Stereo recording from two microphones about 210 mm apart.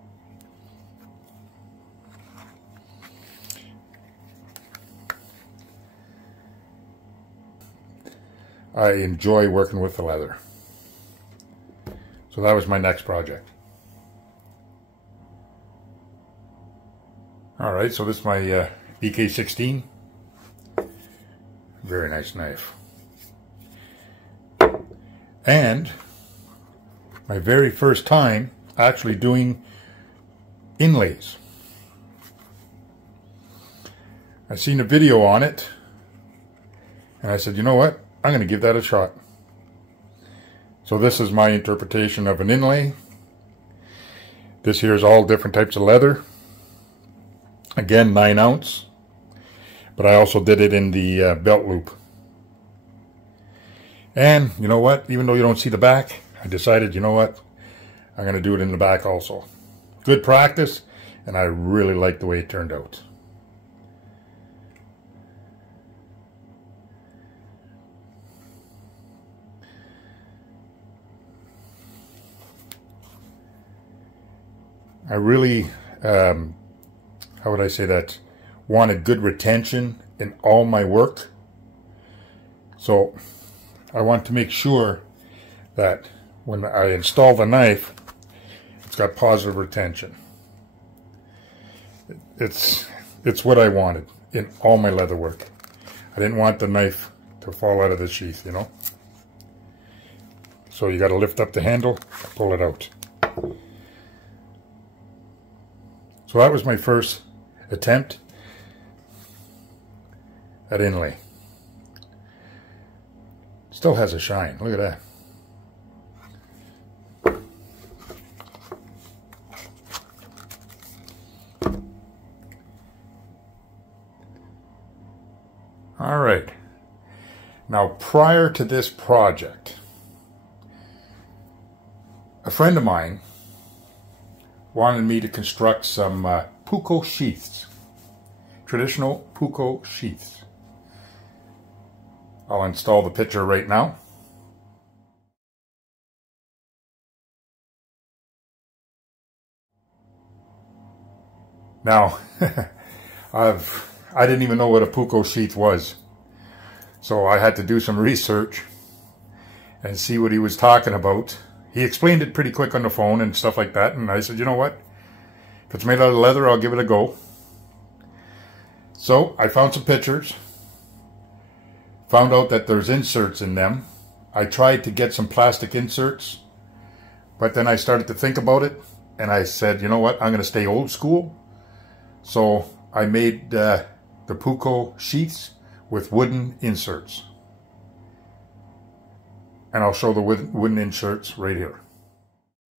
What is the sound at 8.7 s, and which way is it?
Speech, 25° right (ahead or behind).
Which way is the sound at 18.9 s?
35° right (ahead or behind).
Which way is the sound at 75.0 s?
20° right (ahead or behind).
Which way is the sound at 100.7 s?
30° right (ahead or behind).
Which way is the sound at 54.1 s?
30° right (ahead or behind).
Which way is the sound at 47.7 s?
25° right (ahead or behind).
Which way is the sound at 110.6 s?
25° right (ahead or behind).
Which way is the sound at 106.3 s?
25° right (ahead or behind).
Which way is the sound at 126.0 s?
5° right (ahead or behind).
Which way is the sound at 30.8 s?
25° right (ahead or behind).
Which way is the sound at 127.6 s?
20° right (ahead or behind).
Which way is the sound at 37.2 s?
25° right (ahead or behind).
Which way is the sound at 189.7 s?
15° right (ahead or behind).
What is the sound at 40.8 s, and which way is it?
Speech, 25° right (ahead or behind).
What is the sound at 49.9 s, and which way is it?
Speech, 30° right (ahead or behind).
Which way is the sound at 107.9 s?
30° right (ahead or behind).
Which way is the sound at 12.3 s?
25° right (ahead or behind).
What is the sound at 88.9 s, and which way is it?
Speech, 30° right (ahead or behind).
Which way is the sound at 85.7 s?
30° right (ahead or behind).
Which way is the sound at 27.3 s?
25° right (ahead or behind).